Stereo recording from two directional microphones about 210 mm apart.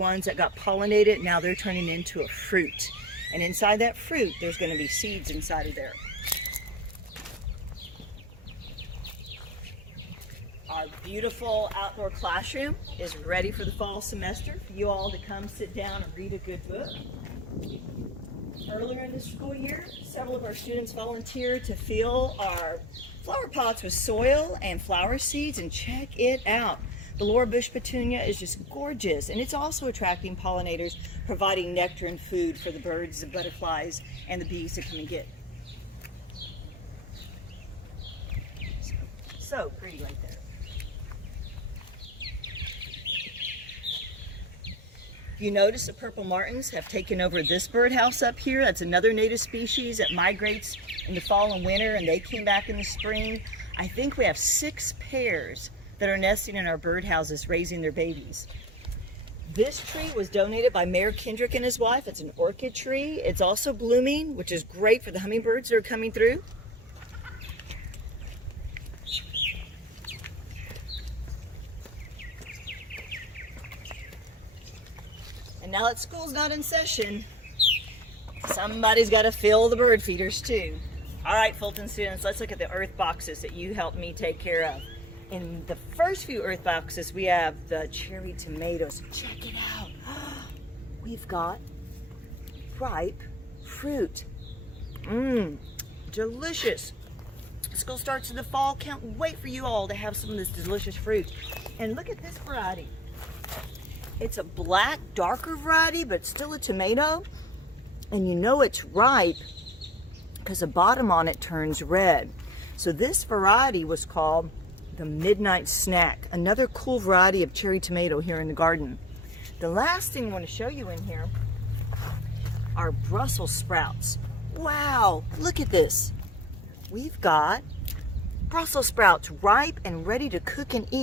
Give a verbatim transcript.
ones that got pollinated, now they're turning into a fruit. And inside that fruit, there's going to be seeds inside of there. Our beautiful outdoor classroom is ready for the fall semester for you all to come sit down and read a good book. Earlier in the school year, several of our students volunteered to fill our flower pots with soil and flower seeds, and check it out. The Laura Bush Petunia is just gorgeous, and it's also attracting pollinators, providing nectar and food for the birds, the butterflies, and the bees to come and get. So, so pretty right there. You notice the purple martins have taken over this birdhouse up here. That's another native species that migrates in the fall and winter, and they came back in the spring. I think we have six pairs that are nesting in our birdhouses, raising their babies. This tree was donated by Mayor Kendrick and his wife. It's an orchid tree. It's also blooming, which is great for the hummingbirds that are coming through. And now that school's not in session, somebody's got to fill the bird feeders too. All right, Fulton students, let's look at the earth boxes that you helped me take care of. In the first few earth boxes, we have the cherry tomatoes. Check it out. We've got ripe fruit. Mmm, delicious. School starts in the fall. Can't wait for you all to have some of this delicious fruit. And look at this variety. It's a black, darker variety, but still a tomato. And you know it's ripe because the bottom on it turns red. So this variety was called the Midnight Snack, another cool variety of cherry tomato here in the garden. The last thing I want to show you in here are Brussels sprouts. Wow, look at this. We've got Brussels sprouts ripe and ready to cook and eat.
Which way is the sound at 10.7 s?
35° right (ahead or behind).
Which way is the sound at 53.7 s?
60° right (ahead or behind).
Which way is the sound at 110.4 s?
20° left (ahead or behind).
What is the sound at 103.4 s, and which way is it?
Walk, 15° left (ahead or behind).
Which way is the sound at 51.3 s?
55° right (ahead or behind).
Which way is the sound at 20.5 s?
30° left (ahead or behind).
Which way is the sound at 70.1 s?
10° right (ahead or behind).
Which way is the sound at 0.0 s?
45° right (ahead or behind).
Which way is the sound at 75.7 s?
25° right (ahead or behind).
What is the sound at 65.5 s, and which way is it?
Speech, 40° right (ahead or behind).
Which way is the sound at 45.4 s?
50° right (ahead or behind).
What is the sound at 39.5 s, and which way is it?
Speech, 5° right (ahead or behind).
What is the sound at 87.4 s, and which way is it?
Speech, 5° left (ahead or behind).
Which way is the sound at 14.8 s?
40° left (ahead or behind).